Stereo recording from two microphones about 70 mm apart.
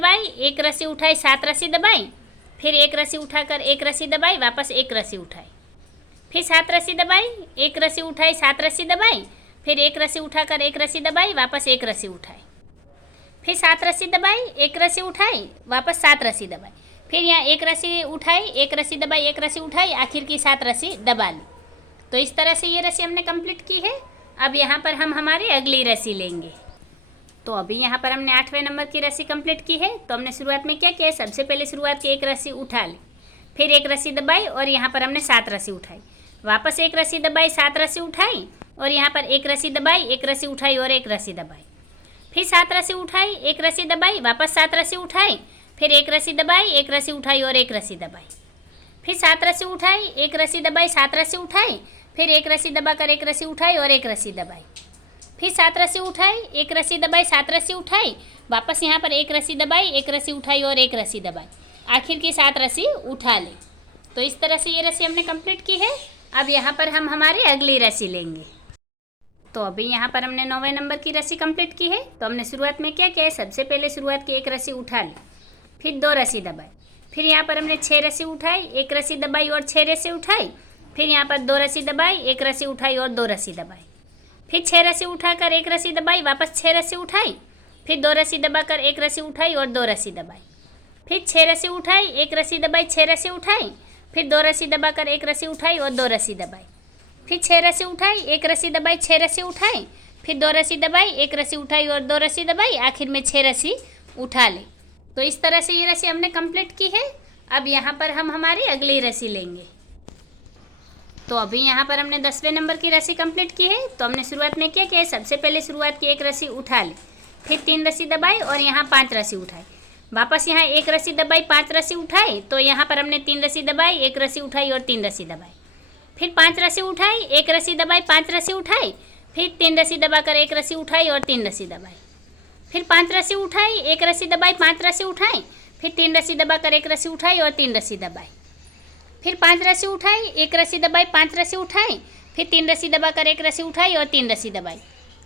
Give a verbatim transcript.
दबाई, एक रस्सी उठाई, सात रस्सी दबाई, फिर एक रस्सी उठाकर एक रस्सी दबाई, वापस एक रस्सी उठाई, फिर सात रस्सी दबाई, एक रस्सी उठाई, सात रस्सी दबाई, फिर एक रस्सी उठाकर एक रस्सी दबाई, वापस एक रस्सी उठाई, फिर सात रस्सी दबाई, एक रस्सी उठाई, वापस सात रस्सी दबाई, फिर यहाँ एक रस्सी उठाई, एक रस्सी दबाई, एक रस्सी उठाई, आखिर की सात रस्सी दबा ली। तो इस तरह से ये रस्सी हमने कंप्लीट की है। अब यहाँ पर हम हमारी अगली रस्सी लेंगे। तो अभी यहाँ पर हमने आठवें नंबर की रस्सी कंप्लीट की है। तो हमने शुरुआत में क्या किया, सबसे पहले शुरुआत की एक रस्सी उठा ली, फिर एक रस्सी दबाई और यहाँ पर हमने सात रस्सी उठाई, वापस एक रस्सी दबाई, सात रस्सी उठाई और यहाँ पर एक रस्सी दबाई, एक रस्सी उठाई और एक रस्सी दबाई, फिर सात रस्सी उठाई, एक रस्सी दबाई, वापस सात रस्सी उठाई, फिर एक रस्सी दबाई, एक रस्सी उठाई और एक रस्सी दबाई, फिर सात रस्सी उठाई, एक रस्सी दबाई, सात रस्सी उठाई, फिर एक रस्सी दबाकर एक रस्सी उठाई और एक रस्सी दबाई, फिर सात रस्सी उठाई, एक रस्सी दबाई, सात रस्सी उठाई, वापस यहाँ पर एक रस्सी दबाई, एक रस्सी उठाई और एक रस्सी दबाई, आखिर की सात रस्सी उठा ले। तो इस तरह से ये रस्सी हमने कंप्लीट की है। अब यहाँ पर हम हमारी अगली रस्सी लेंगे। तो अभी यहाँ पर हमने नौवें नंबर की रस्सी कंप्लीट की है। तो हमने शुरुआत में क्या किया है, सबसे पहले शुरुआत की एक रस्सी उठा ली, फिर दो रस्सी दबाई, फिर यहाँ पर हमने छः रस्सी उठाई, एक रस्सी दबाई और छः रस्सी उठाई, फिर यहाँ पर दो रस्सी दबाई, एक रस्सी उठाई और दो रस्सी दबाई, फिर छः रस्सी उठाकर एक रस्सी दबाई, वापस छः रस्सी उठाई, फिर दो रस्सी दबाकर एक रस्सी उठाई और दो रस्सी दबाई, फिर छः रस्सी उठाई, एक रस्सी दबाई, छः रस्सी उठाई, फिर दो रस्सी दबाकर एक रस्सी उठाई और दो रस्सी दबाई, फिर छः रस्सी उठाई, एक रस्सी दबाई, छः रस्सी उठाई, फिर दो रस्सी दबाई, एक रस्सी उठाई और दो रस्सी दबाई, आखिर में छः रस्सी उठा ले। तो इस तरह से ये रस्सी हमने कंप्लीट की है। अब यहाँ पर हम हमारी अगली रस्सी लेंगे। तो अभी यहाँ पर हमने दसवें नंबर की रस्सी कंप्लीट की है। तो हमने शुरुआत में क्या किया है, सबसे पहले शुरुआत की एक रस्सी उठा ली, फिर तीन रस्सी दबाई और यहाँ पांच रस्सी उठाई, वापस यहाँ एक रस्सी दबाई, पांच रस्सी उठाई, तो यहाँ पर हमने तीन रस्सी दबाई, एक रस्सी उठाई और तीन रस्सी दबाई, फिर पांच रस्सी उठाई, एक रस्सी दबाई, पांच रस्सी उठाई, फिर तीन रस्सी दबाकर एक रस्सी उठाई और तीन रस्सी दबाई, फिर पांच रस्सी उठाई, एक रस्सी दबाई, पांच रस्सी उठाई, फिर तीन रस्सी दबाकर एक रस्सी उठाई और तीन रस्सी दबाई, फिर पांच रस्सी उठाई, एक रस्सी दबाई, पांच रस्सी उठाई, फिर तीन रस्सी दबाकर एक रस्सी उठाई और तीन रस्सी दबाई,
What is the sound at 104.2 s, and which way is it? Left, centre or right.
A woman's voice, right.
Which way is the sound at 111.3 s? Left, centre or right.
Right.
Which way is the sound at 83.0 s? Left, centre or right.
Right.